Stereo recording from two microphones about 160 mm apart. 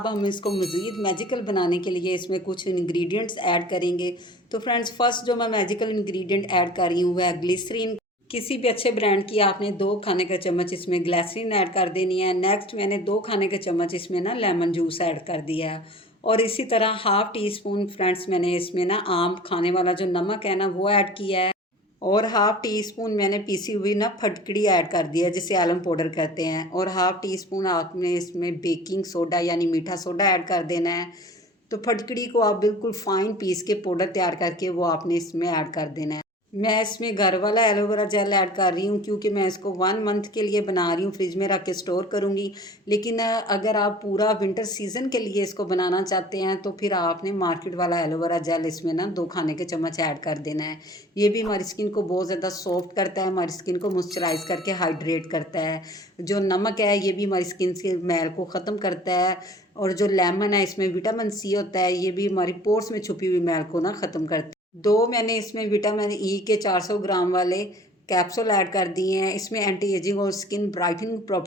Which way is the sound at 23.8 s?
25° left (ahead or behind).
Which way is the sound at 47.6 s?
25° left (ahead or behind).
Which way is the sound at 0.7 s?
30° left (ahead or behind).